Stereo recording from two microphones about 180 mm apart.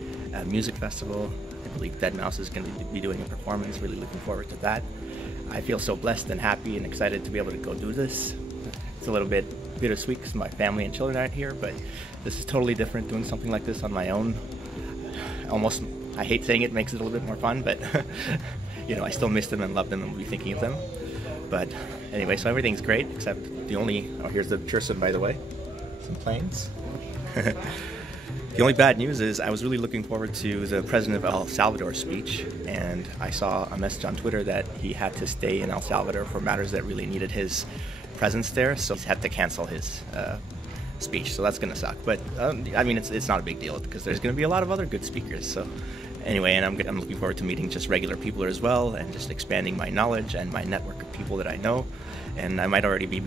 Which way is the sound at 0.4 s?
5° right (ahead or behind).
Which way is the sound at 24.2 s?
20° right (ahead or behind).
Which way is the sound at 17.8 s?
5° right (ahead or behind).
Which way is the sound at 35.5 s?
10° right (ahead or behind).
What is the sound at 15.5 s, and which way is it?
Speech, 5° right (ahead or behind).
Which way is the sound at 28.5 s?
Centre (ahead or behind).